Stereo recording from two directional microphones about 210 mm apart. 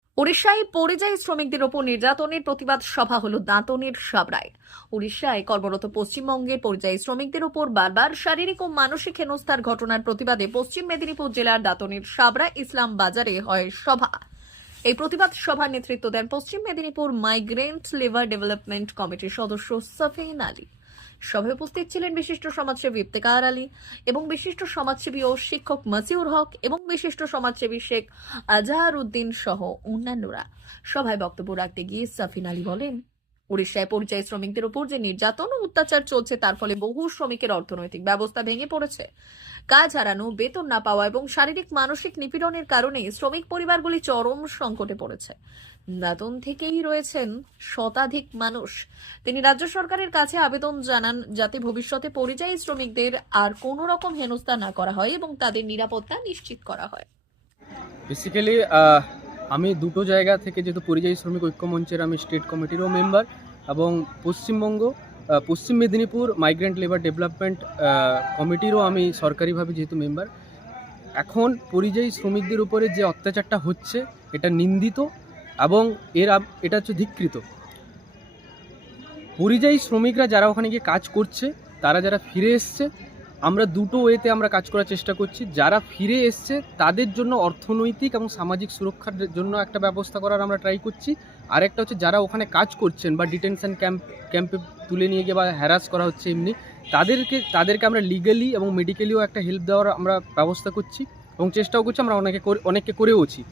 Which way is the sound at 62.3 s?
20° right (ahead or behind).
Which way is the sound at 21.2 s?
15° right (ahead or behind).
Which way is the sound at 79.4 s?
20° right (ahead or behind).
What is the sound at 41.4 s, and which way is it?
A woman's voice, 15° right (ahead or behind).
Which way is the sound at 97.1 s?
20° right (ahead or behind).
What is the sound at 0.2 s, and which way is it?
Speech, 10° right (ahead or behind).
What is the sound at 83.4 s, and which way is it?
A man's voice, 20° right (ahead or behind).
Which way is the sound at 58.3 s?
20° right (ahead or behind).